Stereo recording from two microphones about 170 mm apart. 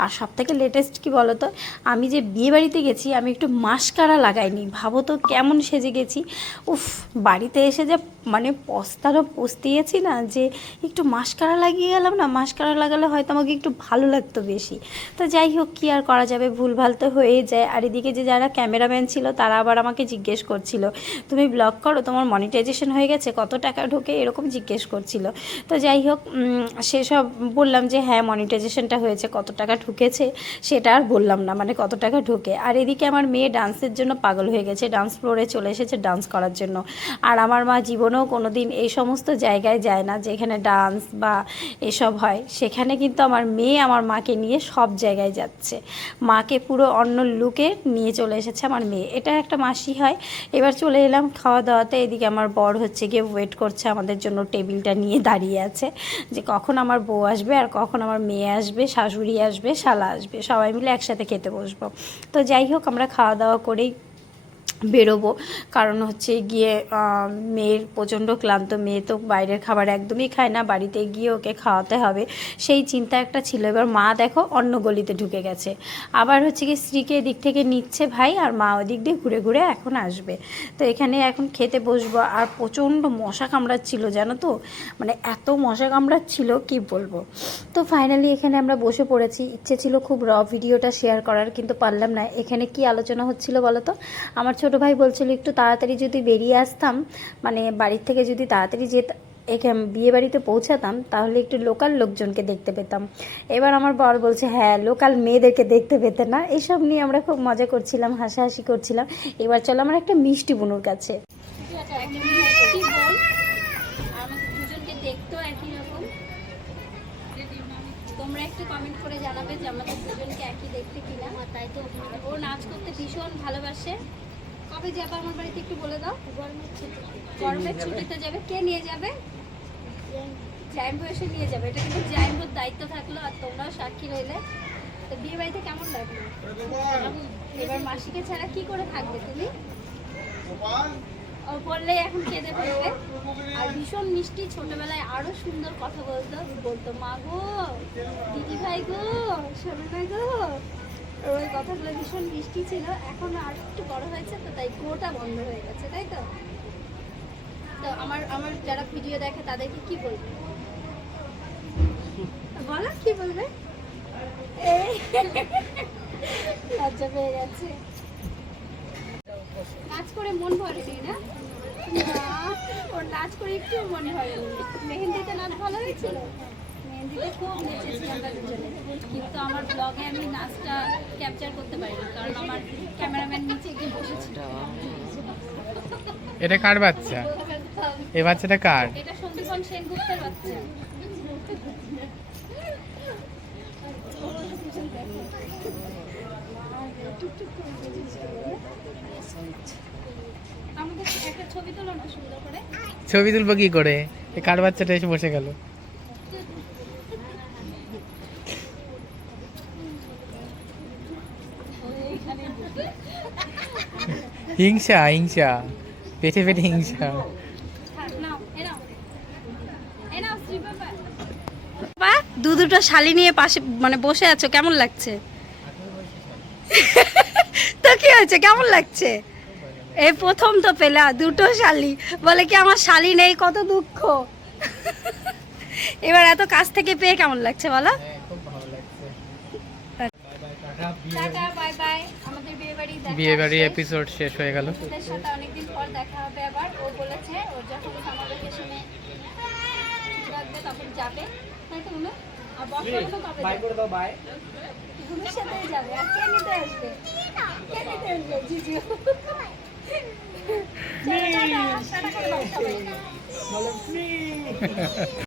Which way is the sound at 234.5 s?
5° right (ahead or behind).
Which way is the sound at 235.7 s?
5° left (ahead or behind).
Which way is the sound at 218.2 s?
10° right (ahead or behind).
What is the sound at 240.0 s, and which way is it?
Vehicle, 5° right (ahead or behind).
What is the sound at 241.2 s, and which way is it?
A woman's voice, 5° right (ahead or behind).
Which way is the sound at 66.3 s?
Centre (ahead or behind).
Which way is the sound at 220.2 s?
10° right (ahead or behind).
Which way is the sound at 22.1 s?
Centre (ahead or behind).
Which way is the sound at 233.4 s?
20° right (ahead or behind).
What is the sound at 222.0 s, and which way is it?
A woman's voice, centre (ahead or behind).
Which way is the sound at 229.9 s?
5° right (ahead or behind).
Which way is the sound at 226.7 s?
5° right (ahead or behind).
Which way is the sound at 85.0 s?
15° left (ahead or behind).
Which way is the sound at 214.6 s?
15° right (ahead or behind).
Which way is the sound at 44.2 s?
Centre (ahead or behind).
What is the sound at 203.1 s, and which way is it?
A man's voice, 15° right (ahead or behind).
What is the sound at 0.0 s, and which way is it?
A woman's voice, 5° left (ahead or behind).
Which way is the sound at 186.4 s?
5° right (ahead or behind).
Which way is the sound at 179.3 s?
10° left (ahead or behind).